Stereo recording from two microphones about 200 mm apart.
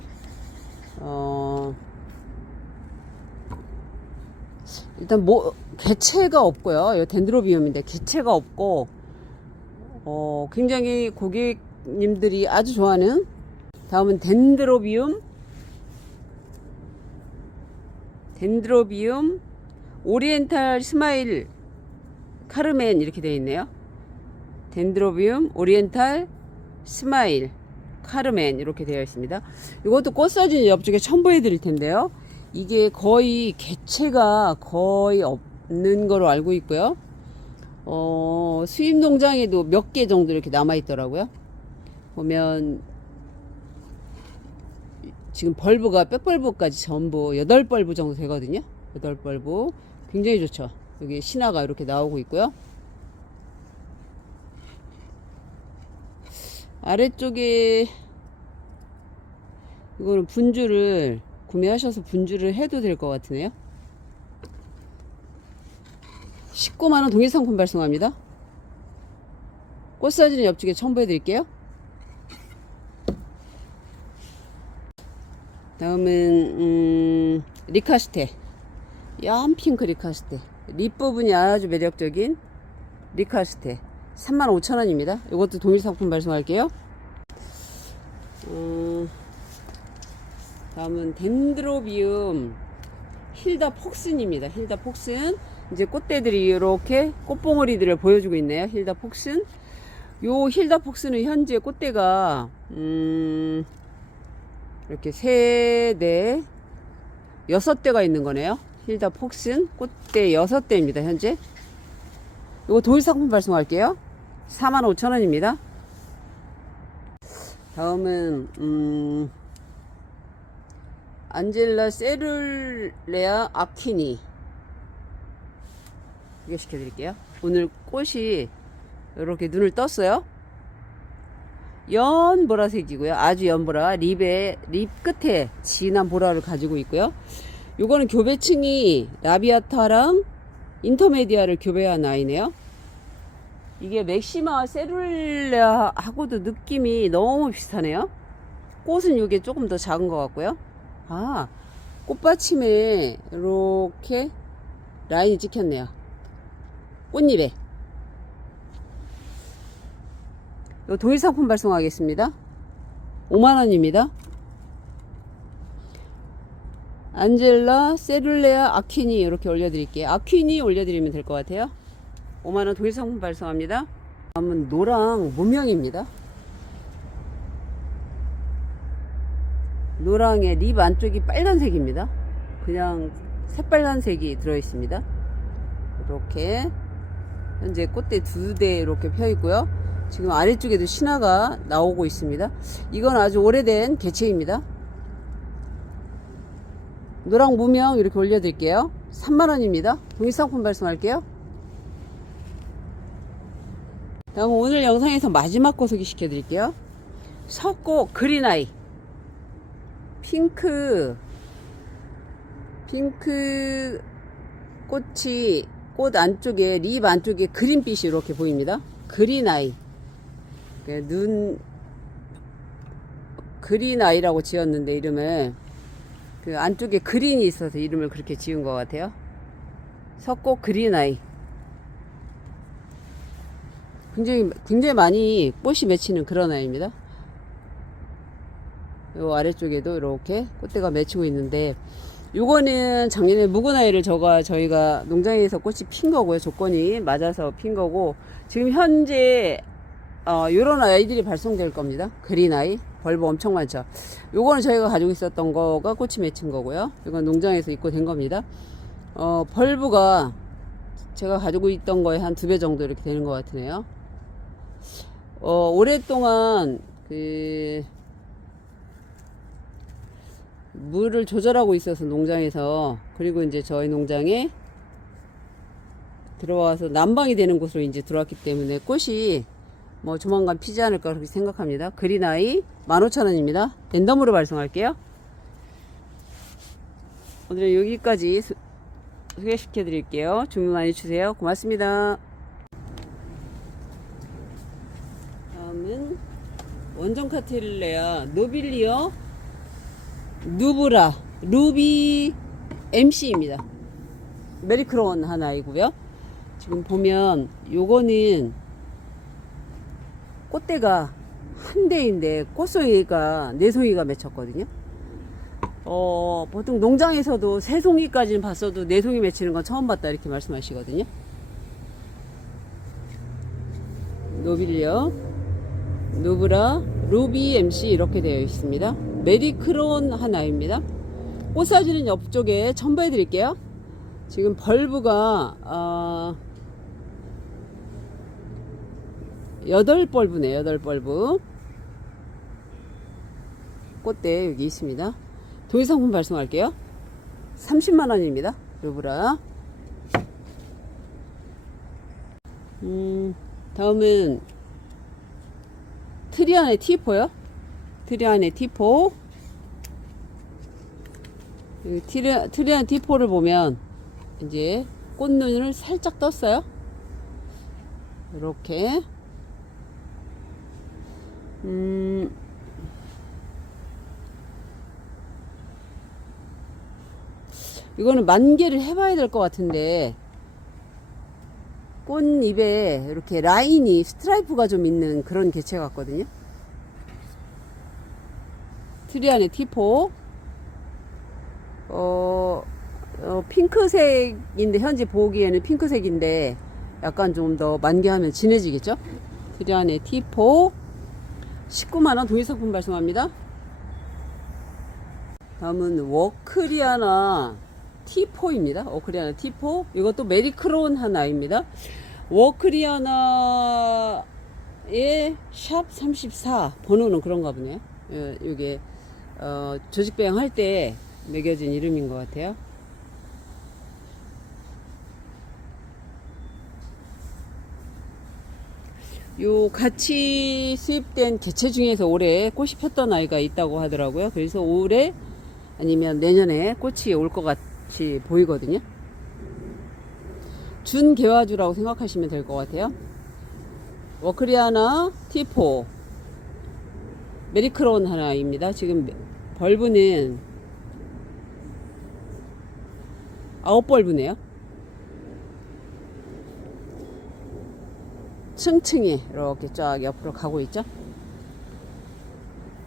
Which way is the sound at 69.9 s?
35° left (ahead or behind).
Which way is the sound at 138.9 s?
30° left (ahead or behind).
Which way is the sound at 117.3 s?
15° left (ahead or behind).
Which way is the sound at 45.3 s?
35° left (ahead or behind).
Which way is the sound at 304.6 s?
15° left (ahead or behind).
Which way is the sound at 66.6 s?
35° left (ahead or behind).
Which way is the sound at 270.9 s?
25° left (ahead or behind).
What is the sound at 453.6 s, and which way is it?
Speech, 30° left (ahead or behind).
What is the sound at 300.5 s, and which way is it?
Speech, 30° left (ahead or behind).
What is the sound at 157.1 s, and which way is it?
Speech, 20° left (ahead or behind).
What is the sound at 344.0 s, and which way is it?
Speech, 15° left (ahead or behind).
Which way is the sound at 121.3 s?
15° left (ahead or behind).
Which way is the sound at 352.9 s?
30° left (ahead or behind).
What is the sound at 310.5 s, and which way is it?
Speech, 15° left (ahead or behind).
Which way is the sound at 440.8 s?
20° left (ahead or behind).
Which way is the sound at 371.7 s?
10° left (ahead or behind).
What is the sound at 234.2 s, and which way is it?
Speech, 15° left (ahead or behind).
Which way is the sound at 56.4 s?
40° left (ahead or behind).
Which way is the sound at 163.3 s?
30° left (ahead or behind).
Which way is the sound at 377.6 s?
25° left (ahead or behind).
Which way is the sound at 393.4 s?
10° left (ahead or behind).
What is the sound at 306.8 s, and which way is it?
Speech, 35° left (ahead or behind).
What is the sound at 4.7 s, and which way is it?
Speech, 20° left (ahead or behind).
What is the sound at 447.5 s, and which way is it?
Speech, 25° left (ahead or behind).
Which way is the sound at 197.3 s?
20° left (ahead or behind).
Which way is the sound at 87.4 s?
25° left (ahead or behind).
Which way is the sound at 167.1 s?
30° left (ahead or behind).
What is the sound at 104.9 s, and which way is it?
Speech, 5° left (ahead or behind).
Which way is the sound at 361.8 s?
30° left (ahead or behind).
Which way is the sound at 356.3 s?
20° left (ahead or behind).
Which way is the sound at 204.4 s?
25° left (ahead or behind).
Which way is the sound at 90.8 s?
30° left (ahead or behind).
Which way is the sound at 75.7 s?
45° left (ahead or behind).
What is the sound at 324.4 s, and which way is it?
Speech, 25° left (ahead or behind).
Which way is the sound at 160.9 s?
10° left (ahead or behind).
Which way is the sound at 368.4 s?
25° left (ahead or behind).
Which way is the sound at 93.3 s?
30° left (ahead or behind).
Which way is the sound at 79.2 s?
30° left (ahead or behind).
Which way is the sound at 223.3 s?
15° left (ahead or behind).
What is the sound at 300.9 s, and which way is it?
Speech, 35° left (ahead or behind).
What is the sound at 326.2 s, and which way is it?
Speech, 25° left (ahead or behind).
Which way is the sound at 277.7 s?
30° left (ahead or behind).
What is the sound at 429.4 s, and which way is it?
Speech, 45° left (ahead or behind).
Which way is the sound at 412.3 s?
40° left (ahead or behind).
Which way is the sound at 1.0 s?
15° left (ahead or behind).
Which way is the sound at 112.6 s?
25° left (ahead or behind).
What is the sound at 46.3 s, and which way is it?
Speech, 35° left (ahead or behind).